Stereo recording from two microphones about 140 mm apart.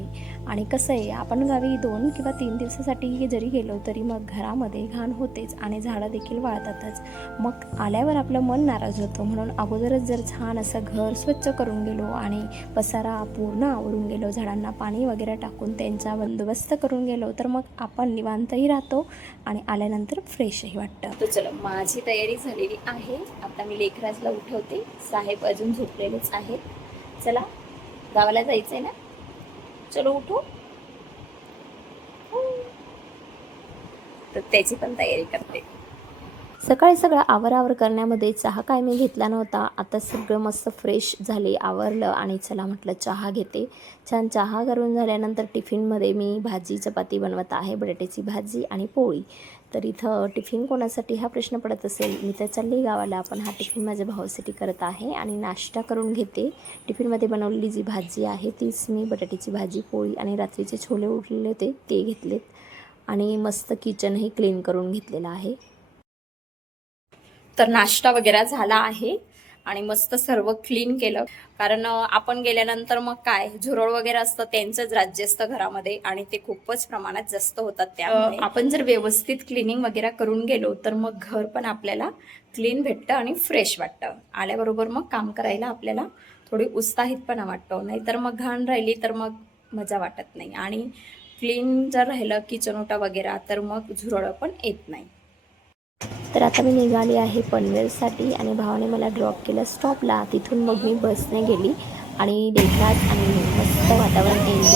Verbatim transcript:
आणि कसं आहे, आपण गावी दोन किंवा तीन दिवसासाठी जरी गेलो तरी मग घरामध्ये घाण होतेच आणि झाडं देखील वाळतातच. मग आल्यावर आपलं मन नाराज होतं. म्हणून अगोदरच जर छान असं घर स्वच्छ करून गेलो आणि पसारा पूर्ण आवरून गेलो, झाडांना पाणी वगैरे टाकून त्यांचा बंदोबस्त करून गेलो, तर मग आपण निवांतही राहतो आणि आल्यानंतर फ्रेशही वाटतं. तर चला, माझी तयारी झालेली आहे. आता मी लेकराजला उठवते. साहेब अजून झोपलेलेच आहेत. चला, गावाला जायचं आहे ना, चलो उठो. तर त्याची पण तयारी करते. सकाळी सगळं आवरावर करण्यामध्ये चहा काय मी घेतला नव्हता. आता सगळं मस्त फ्रेश झाले, आवरलं आणि चला म्हटलं चहा घेते. छान चहा करून झाल्यानंतर टिफिनमध्ये मी भाजी चपाती बनवत आहे, बटाट्याची भाजी आणि पोळी. तर इथं टिफिन कोणासाठी हा प्रश्न पडत असेल. मी तर चालली गावाला, पण हा टिफिन माझ्या भावासाठी करत आहे आणि नाश्ता करून घेते. टिफिनमध्ये बनवलेली जी भाजी आहे तीच मी, बटाट्याची भाजी, पोळी आणि रात्रीचे छोले उरलेले होते ते घेतलेत आणि मस्त किचनही क्लीन करून घेतलेलं आहे. तर नाश्ता वगैरे झाला आहे आणि मस्त सर्व क्लीन केलं. कारण आपण गेल्यानंतर मग काय झुरळ वगैरे असतं, त्यांचंच राज्य असतं घरामध्ये आणि ते खूपच प्रमाणात जास्त होतात. त्यामुळे आपण जर व्यवस्थित क्लिनिंग वगैरे करून गेलो तर मग घर पण आपल्याला क्लीन भेटतं आणि फ्रेश वाटतं. आल्याबरोबर मग काम करायला आपल्याला थोडी उत्साहितपणा वाटतो. नाहीतर मग घाण राहिली तर मग मजा वाटत नाही. आणि क्लीन जर राहिलं किचन ओटा वगैरे तर मग झुरळ पण येत नाही. तर आता मी निघाली आहे पनवेलसाठी आणि भावाने मला ड्रॉप केलं स्टॉपला. तिथून मग मी बसने गेली आणि लेकराज आणि मस्त वातावरण एन्जॉय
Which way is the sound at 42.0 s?
20° right (ahead or behind).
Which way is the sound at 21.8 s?
Centre (ahead or behind).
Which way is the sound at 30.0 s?
15° right (ahead or behind).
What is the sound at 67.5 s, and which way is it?
A woman's voice, centre (ahead or behind).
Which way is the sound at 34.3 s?
5° left (ahead or behind).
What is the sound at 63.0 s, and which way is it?
A woman's voice, 15° right (ahead or behind).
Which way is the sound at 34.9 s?
10° left (ahead or behind).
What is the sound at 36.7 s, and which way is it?
A woman's voice, 20° right (ahead or behind).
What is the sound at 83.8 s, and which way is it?
A woman's voice, centre (ahead or behind).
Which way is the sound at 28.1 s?
15° right (ahead or behind).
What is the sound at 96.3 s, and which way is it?
Speech, 20° right (ahead or behind).